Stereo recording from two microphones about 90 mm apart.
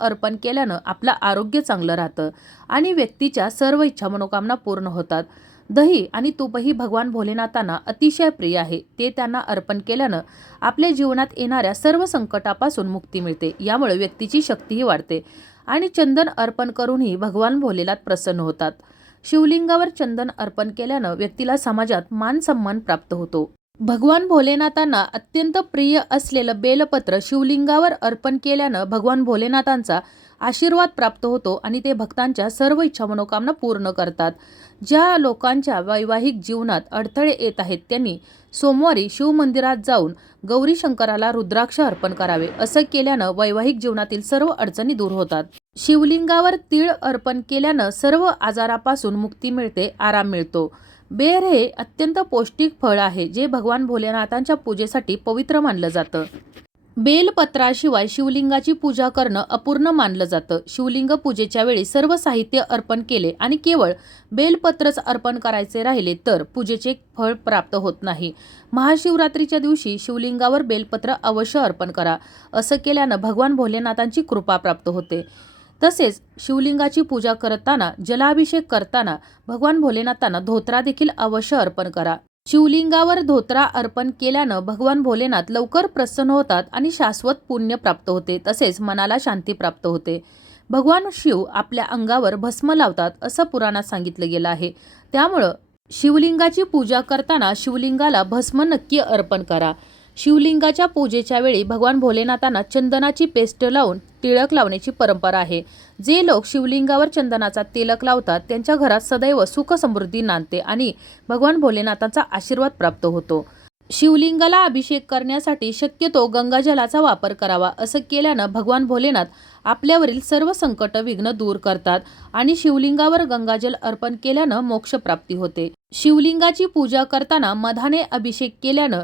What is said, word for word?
अर्पण केल्यानं आपलं आरोग्य चांगलं राहतं आणि व्यक्तीच्या सर्व इच्छा मनोकामना पूर्ण होतात। दही आणि तूपही भगवान भोलेनाथांना अतिशय प्रिय आहे। ते त्यांना अर्पण केल्यानं आपल्या जीवनात येणाऱ्या सर्व संकटापासून मुक्ती मिळते। यामुळे व्यक्तीची शक्तीही वाढते आणि चंदन अर्पण करूनही भगवान भोलेनाथ प्रसन्न होतात। शिवलिंगावर चंदन अर्पण केल्यानं व्यक्तीला समाजात मान सन्मान प्राप्त होतो। भगवान भोलेनाथांना अत्यंत प्रिय असलेलं बेलपत्र शिवलिंगावर अर्पण केल्यानं भगवान भोलेनाथांचा आशीर्वाद प्राप्त होतो आणि ते भक्तांच्या सर्व इच्छा मनोकामना पूर्ण करतात। ज्या लोकांच्या वैवाहिक जीवनात अडथळे येत आहेत त्यांनी सोमवारी शिव मंदिरात जाऊन गौरी शंकराला रुद्राक्ष अर्पण करावे। असं केल्यानं वैवाहिक जीवनातील सर्व अडचणी दूर होतात। शिवलिंगावर तीळ अर्पण केल्यानं सर्व आजारापासून मुक्ती मिळते, आराम मिळतो। बेर हे अत्यंत पौष्टिक फळ आहे जे भगवान भोलेनाथांच्या पूजेसाठी पवित्र मानलं जातं। बेलपत्राशिवाय शिवलिंगाची पूजा करणं अपूर्ण मानलं जातं। शिवलिंग पूजेच्या वेळी सर्व साहित्य अर्पण केले आणि केवळ बेलपत्रच अर्पण करायचे राहिले तर पूजेचे फळ प्राप्त होत नाही। महाशिवरात्रीच्या दिवशी शिवलिंगावर बेलपत्र अवश्य अर्पण करा। असं केल्यानं भगवान भोलेनाथांची कृपा प्राप्त होते। तसेच शिवलिंगाची पूजा करताना जलाभिषेक करताना भगवान भोलेनाथांना धोत्रा देखील अवश्य अर्पण करा। शिवलिंगावर धोत्रा अर्पण केल्यानं भगवान भोलेनाथ लवकर प्रसन्न होतात आणि शाश्वत पुण्य प्राप्त होते। तसेच मनाला शांती प्राप्त होते। भगवान शिव आपल्या अंगावर भस्म लावतात असं पुराणात सांगितलं गेलं आहे। त्यामुळं शिवलिंगाची पूजा करताना शिवलिंगाला भस्म नक्की अर्पण करा। शिवलिंगाच्या पूजेच्या वेळी भगवान भोलेनाथांना चंदनाची पेस्ट लावून तिलक लावण्याची परंपरा आहे। जे लोक शिवलिंगावर चंदनाचा तिलक लावतात त्यांच्या घरात सदैव सुख समृद्धी नांदते आणि भगवान भोलेनाथांचा आशीर्वाद प्राप्त होतो। शिवलिंगाला अभिषेक करण्यासाठी शक्यतो गंगाजलाचा वापर करावा। असं केल्यानं भगवान भोलेनाथ आपल्यावरील सर्व संकट विघ्न दूर करतात आणि शिवलिंगावर गंगाजल अर्पण केल्यानं मोक्ष प्राप्ती होते। शिवलिंगाची पूजा करताना मधाने अभिषेक केल्यानं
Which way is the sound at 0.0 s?
40° right (ahead or behind).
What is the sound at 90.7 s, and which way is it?
A woman's voice, 35° right (ahead or behind).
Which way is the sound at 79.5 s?
35° right (ahead or behind).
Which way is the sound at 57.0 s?
75° right (ahead or behind).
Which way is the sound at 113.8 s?
75° right (ahead or behind).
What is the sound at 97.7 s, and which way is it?
A woman's voice, 40° right (ahead or behind).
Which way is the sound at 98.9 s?
90° right.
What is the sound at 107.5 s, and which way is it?
A woman's voice, 45° right (ahead or behind).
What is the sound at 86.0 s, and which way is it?
A woman's voice, 45° right (ahead or behind).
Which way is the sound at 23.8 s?
55° right (ahead or behind).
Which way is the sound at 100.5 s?
60° right (ahead or behind).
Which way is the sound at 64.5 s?
45° right (ahead or behind).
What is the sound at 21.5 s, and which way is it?
Speech, 35° right (ahead or behind).